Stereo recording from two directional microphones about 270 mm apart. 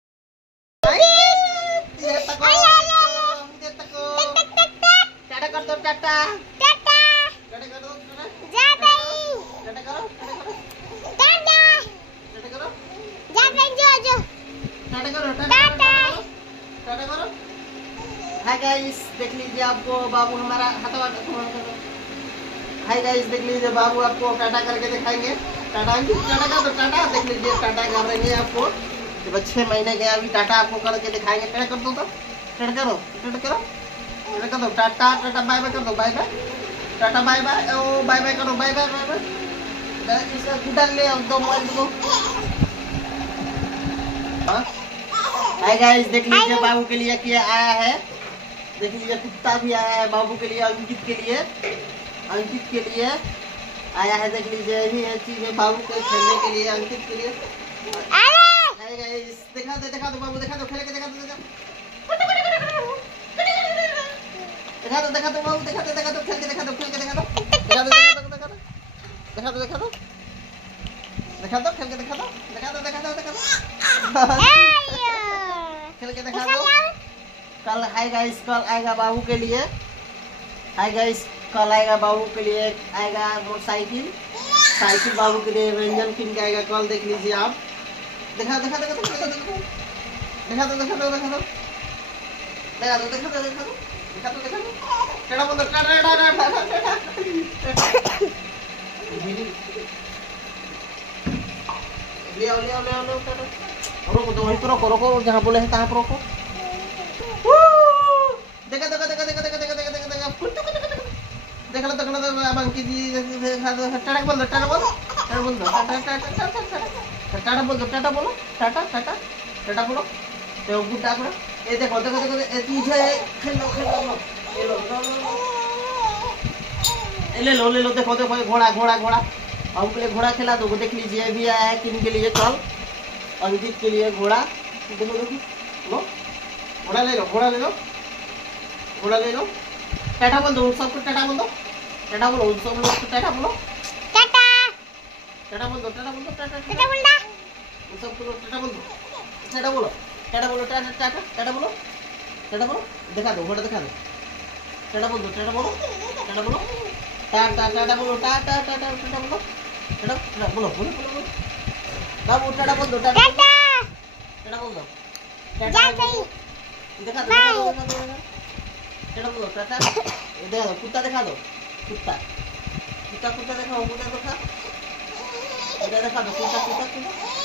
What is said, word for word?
Hi guys, देख लीजिए आपको बाबू हमारा हाथों हाय गाइस, देख लीजिए बाबू आपको टाटा करके दिखाएंगे। टाटा टाटा का तो टाटा देख लीजिए, टाटा कर रहे हैं आपको। जब छह महीने के अभी टाटा आपको करके दिखाएंगे। टाटा कर दो तो टाटा करो, टाटा करो, टाटा कर दो, टाटा टाटा बाय बाय कर दो, bye bye tata bye bye, ओ बाय बाय करो, बाय बाय बाय बाय। इसका कुटल ले दो मोबाइल दो। हाय गाइस, देख लीजिए बाबू के लिए क्या आया है। देख लीजिए कुत्ता भी आया है बाबू के लिए, अंकित के लिए, अंकित के लिए आया है। देख लीजिए यही है चीज है बाबू के खेलने के लिए, अंकित के लिए। हाय गाइस, दिखा दे दिखा दो बाबू, दिखा दो खेल के, दिखा दो दिखा दिखा दो दिखा दो बाबू, दिखा दो दिखा दो खेल के, दिखा दो खेल के, दिखा दो दिखा दो दिखा दो दिखा दो दिखा दो दिखा दो दिखा दो खेल के, दिखा दो दिखा दो दिखा दो दिखा दो खेल के दिखा दो। कल हाय गाइस, कल आएगा बाबू के लिए। हाय गाइस, कल आएगा बाबू के लिए, आएगा मोटरसाइकिल, साइकिल बाबू के लिए व्यंजन किन के आएगा कल। देख लीजिए आप, दिखा दिखा दिखा दो दिखा दो दिखा दो दिखा दो दिखा दो दिखा दो दिखा दो दिखा दो दिखा दो केड़ा बोल ले आओ ले आओ ले आओ, रोको तो वहीं पर रोको, रोको जहाँ बोले हैं तहाँ पर रोको। देखा देखा देखा देखा देखा देखा देखा देखा देखा देखा लो देखा लो अब अंकित जी देखा दो। टाटा बोल दो, टाटा बोल टाटा बोल दो, टाटा टाटा टाटा टाटा बोल दो, टाटा बोलो, टाटा टाटा टाटा बोलो, तो गुड्डा करो। ये देखो देखो देखो ये चीज है, खेलो खेलो ये लो ले लो ले लो, देखो देखो घोड़ा घोड़ा घोड़ा बाबू के लिए घोड़ा खिला दो। देख लीजिए अभी आया है किन के लिए कल, अंकित के लिए घोड़ा। देखो देखो लो घोड़ा ले लो, घोड़ा ले लो, घोड़ा ले लो। टाटा बोल दो सबको, टाटा बोल दो, टाटा बोलो सब लोग, टाटा बोलो, टाटा टाटा बोल दो, टाटा बोल दो, टाटा टाटा बोल दो सबको लोग, टाटा बोल दो, टाटा बोलो, टाटा बोलो, टाटा टाटा टाटा बोलो, टाटा बोलो, दिखा दो घोड़ा दिखा दो, टाटा बोल दो, टाटा बोलो, टाटा बोलो, टाटा टाटा बोलो, टाटा टाटा टाटा बोलो, टाटा टाटा बोलो बोलो बोलो बाबू, टाटा बोल दो, टाटा टाटा बोल दो, टाटा दिखा दो, टाटा बोलो, टाटा देखा दो, कुत्ता दिखा दो, कुत्ता कुत्ता कुत्ता दिखाओ, कुत्ता दिखा, कुत्ता दिखा दो, कुत्ता कुत्ता कुत्ता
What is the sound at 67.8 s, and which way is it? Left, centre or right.
Goat, centre.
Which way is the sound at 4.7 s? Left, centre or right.
Centre.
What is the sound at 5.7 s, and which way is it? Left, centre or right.
Child singing, centre.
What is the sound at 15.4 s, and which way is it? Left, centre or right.
Children playing, centre.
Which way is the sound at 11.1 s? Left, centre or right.
Centre.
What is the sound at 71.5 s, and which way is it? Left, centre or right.
A woman's voice, centre.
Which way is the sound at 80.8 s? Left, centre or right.
Centre.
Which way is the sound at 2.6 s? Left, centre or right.
Centre.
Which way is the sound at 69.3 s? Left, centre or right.
Centre.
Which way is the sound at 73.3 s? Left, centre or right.
Centre.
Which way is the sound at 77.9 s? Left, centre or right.
Centre.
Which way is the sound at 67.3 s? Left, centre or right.
Centre.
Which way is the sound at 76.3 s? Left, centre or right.
Centre.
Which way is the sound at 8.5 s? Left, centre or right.
Centre.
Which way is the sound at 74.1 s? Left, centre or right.
Centre.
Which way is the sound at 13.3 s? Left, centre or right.
Centre.